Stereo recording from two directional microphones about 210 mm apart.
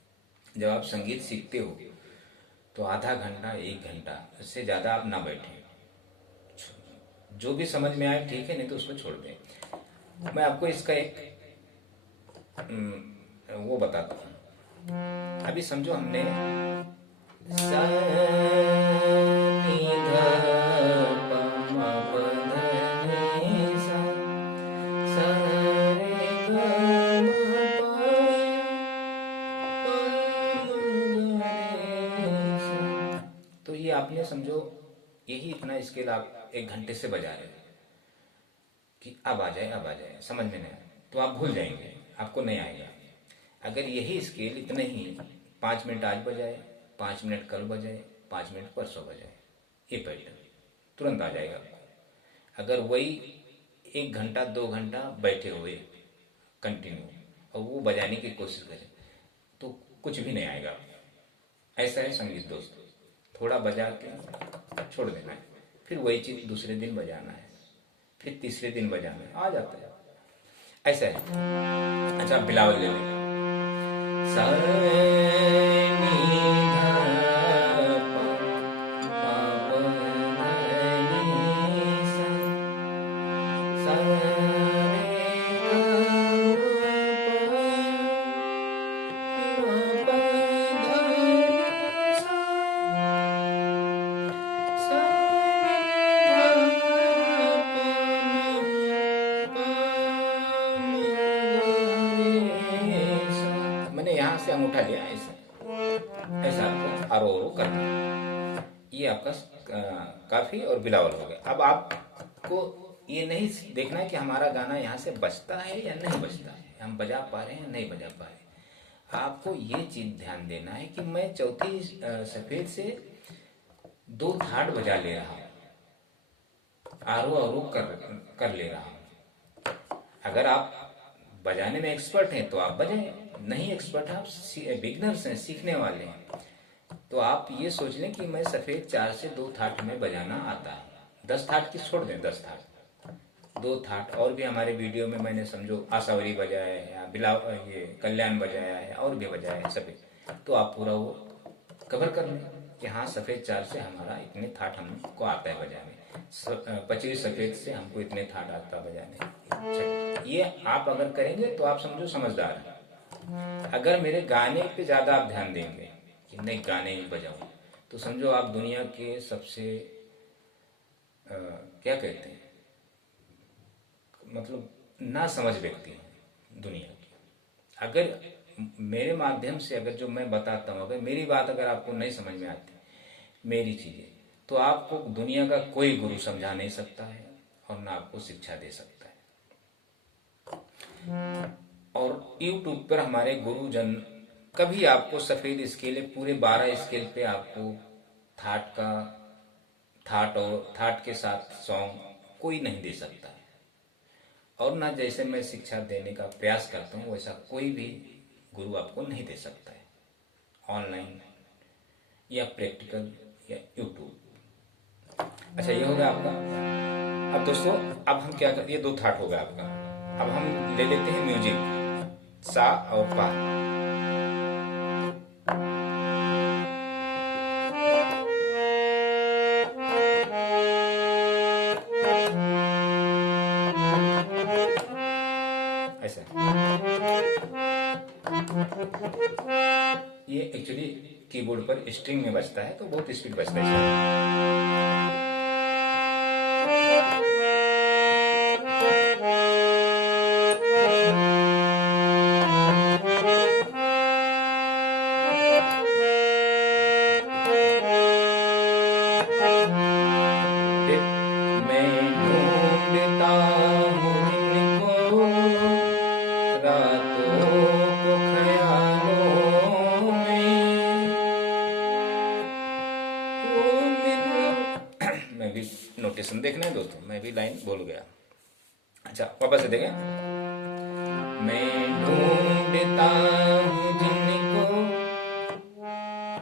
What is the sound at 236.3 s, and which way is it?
Accordion, 15° right (ahead or behind).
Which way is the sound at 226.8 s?
5° left (ahead or behind).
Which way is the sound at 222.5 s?
55° right (ahead or behind).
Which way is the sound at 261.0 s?
15° right (ahead or behind).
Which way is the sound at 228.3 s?
10° right (ahead or behind).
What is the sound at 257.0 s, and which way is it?
Accordion, 10° right (ahead or behind).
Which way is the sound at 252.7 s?
15° right (ahead or behind).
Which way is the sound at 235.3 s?
5° left (ahead or behind).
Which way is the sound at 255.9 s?
10° right (ahead or behind).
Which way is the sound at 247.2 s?
10° right (ahead or behind).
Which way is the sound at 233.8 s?
15° right (ahead or behind).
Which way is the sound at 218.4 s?
55° right (ahead or behind).